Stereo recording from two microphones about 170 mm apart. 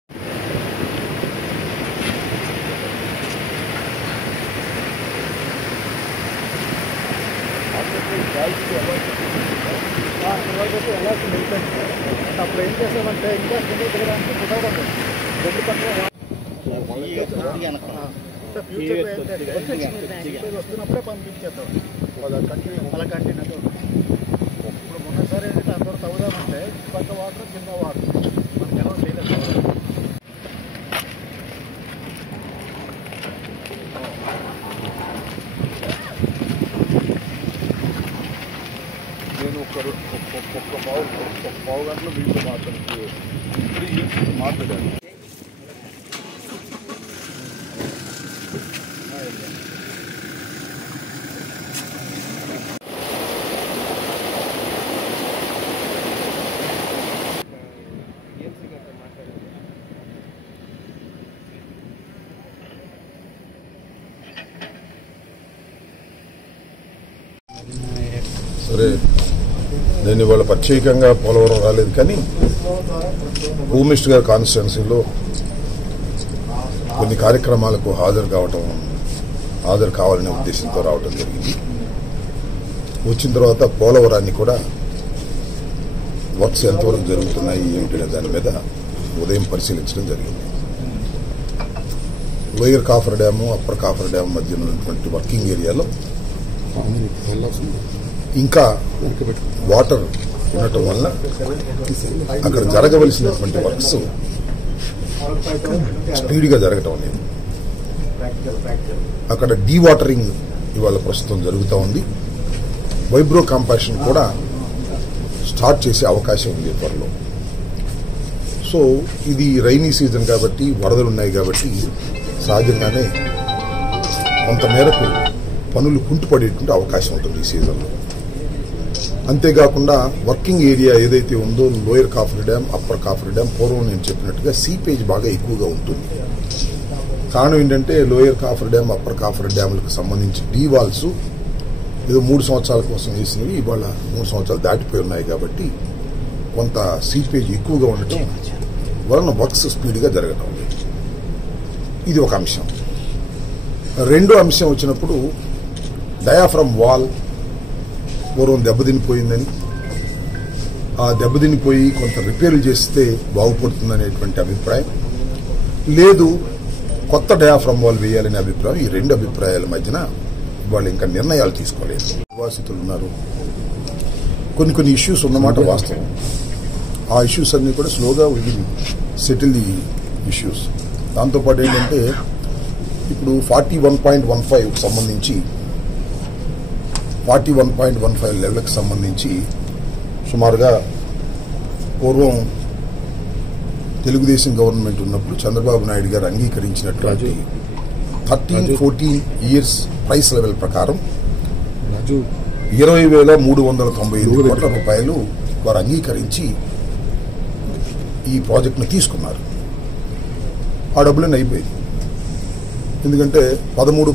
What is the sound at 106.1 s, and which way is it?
A man's voice, 5° left (ahead or behind).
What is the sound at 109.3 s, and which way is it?
A man's voice, 5° left (ahead or behind).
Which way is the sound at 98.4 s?
5° left (ahead or behind).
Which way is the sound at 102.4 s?
5° left (ahead or behind).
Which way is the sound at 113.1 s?
5° left (ahead or behind).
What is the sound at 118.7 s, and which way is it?
A man's voice, 15° left (ahead or behind).